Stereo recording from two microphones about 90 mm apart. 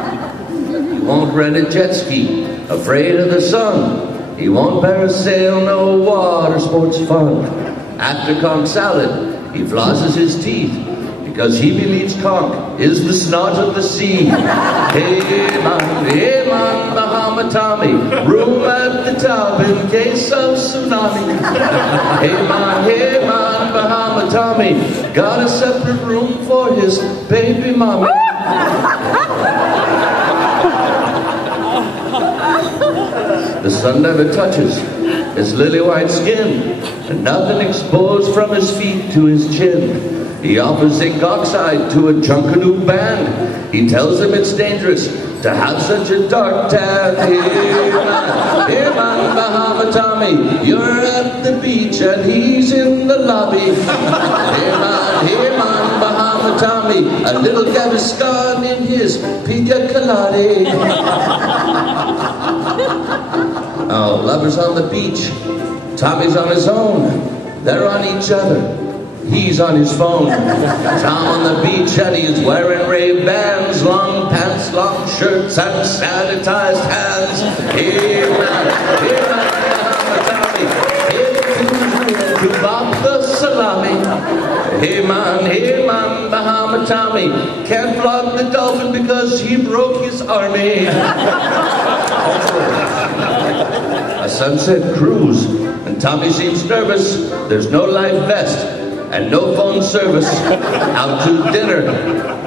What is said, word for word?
He won't rent a jet ski, afraid of the sun. He won't parasail, no water sports fun. After conch salad, he flosses his teeth, because he believes conch is the snot of the sea. Hey man, hey man, Bahama Tommy, room at the top in case of tsunami. Hey man, hey man, Bahama Tommy, got a separate room for his baby mommy. The sun never touches his lily white skin, and nothing exposed from his feet to his chin. He offers zinc oxide to a Junkanoo band. He tells them it's dangerous to have such a dark tan. Hey man, hey man, Bahama Tommy, you're at the beach and he's in the lobby. Hey man, hey man, Bahama Tommy, a little Gaviscon in his pina colada. Oh, lovers on the beach. Tommy's on his own. They're on each other. He's on his phone. Tom on the beach and he's wearing Ray-Bans, long pants, long shirts, and sanitized hands. Hey man, hey man, Bahama Tommy, hey to bop the salami. Hey man, hey man, Bahama Tommy, can't flog the dolphin because he broke his army. A sunset cruise, and Tommy seems nervous. There's no life vest and no phone service. Out to dinner.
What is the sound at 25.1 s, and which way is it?
A man's voice, 20° right (ahead or behind).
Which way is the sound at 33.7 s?
15° right (ahead or behind).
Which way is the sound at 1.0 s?
20° right (ahead or behind).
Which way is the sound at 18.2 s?
15° right (ahead or behind).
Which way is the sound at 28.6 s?
15° right (ahead or behind).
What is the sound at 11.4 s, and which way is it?
A man's voice, 15° right (ahead or behind).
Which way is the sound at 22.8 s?
20° right (ahead or behind).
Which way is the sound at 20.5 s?
15° right (ahead or behind).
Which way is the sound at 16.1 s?
20° right (ahead or behind).